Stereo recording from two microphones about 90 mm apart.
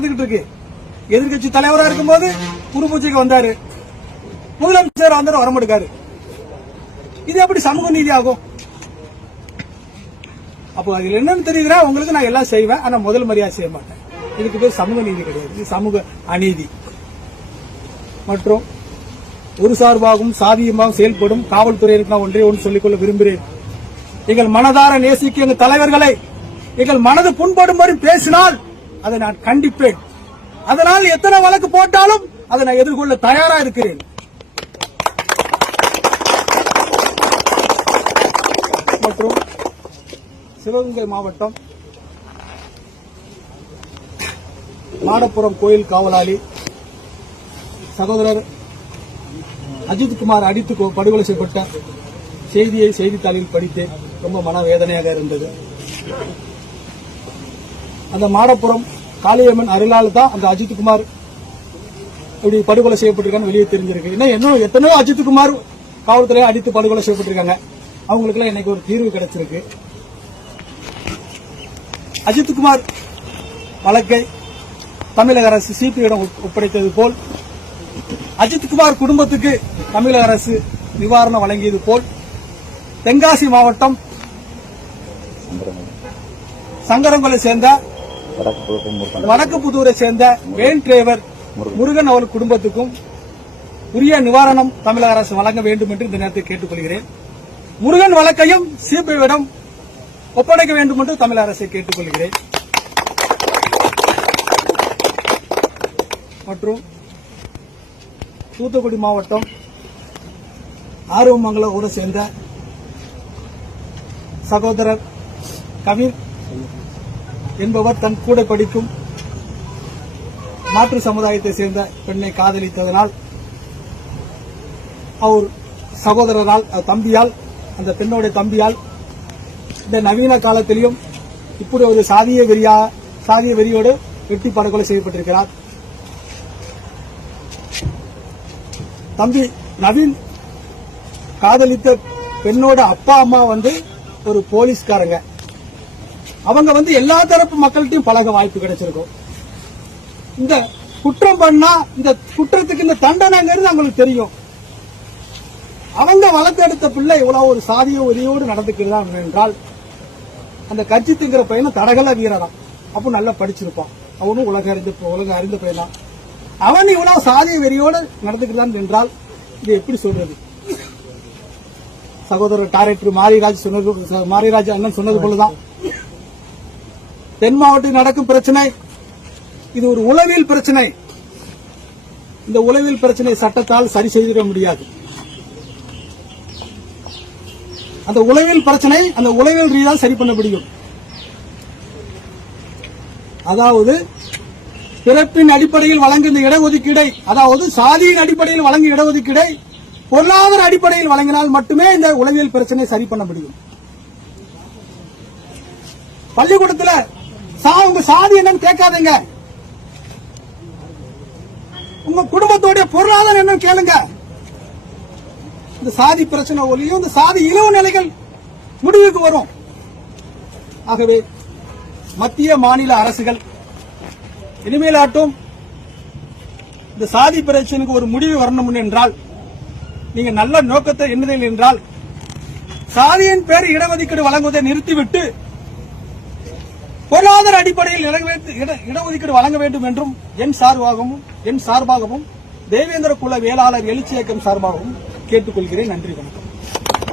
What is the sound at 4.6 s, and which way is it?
A man's voice, 30° right (ahead or behind).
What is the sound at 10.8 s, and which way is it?
A man's voice, 25° right (ahead or behind).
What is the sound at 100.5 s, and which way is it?
A man's voice, 25° right (ahead or behind).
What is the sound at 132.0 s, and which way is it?
Speech, 35° right (ahead or behind).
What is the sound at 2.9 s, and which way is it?
A man's voice, 25° right (ahead or behind).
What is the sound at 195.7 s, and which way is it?
A man's voice, 40° right (ahead or behind).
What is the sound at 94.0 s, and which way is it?
A man's voice, 20° right (ahead or behind).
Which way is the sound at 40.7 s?
35° right (ahead or behind).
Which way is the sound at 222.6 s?
40° right (ahead or behind).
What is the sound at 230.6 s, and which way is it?
A man's voice, 25° right (ahead or behind).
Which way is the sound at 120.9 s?
30° right (ahead or behind).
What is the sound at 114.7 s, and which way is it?
Speech, 30° right (ahead or behind).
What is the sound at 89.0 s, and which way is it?
Speech, 25° right (ahead or behind).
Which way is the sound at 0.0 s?
25° right (ahead or behind).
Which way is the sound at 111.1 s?
30° right (ahead or behind).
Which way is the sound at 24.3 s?
25° right (ahead or behind).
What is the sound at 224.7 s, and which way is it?
A man's voice, 30° right (ahead or behind).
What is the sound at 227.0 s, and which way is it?
A man's voice, 30° right (ahead or behind).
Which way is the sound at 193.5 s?
40° right (ahead or behind).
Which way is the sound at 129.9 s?
35° right (ahead or behind).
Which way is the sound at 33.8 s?
5° left (ahead or behind).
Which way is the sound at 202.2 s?
40° right (ahead or behind).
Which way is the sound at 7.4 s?
25° right (ahead or behind).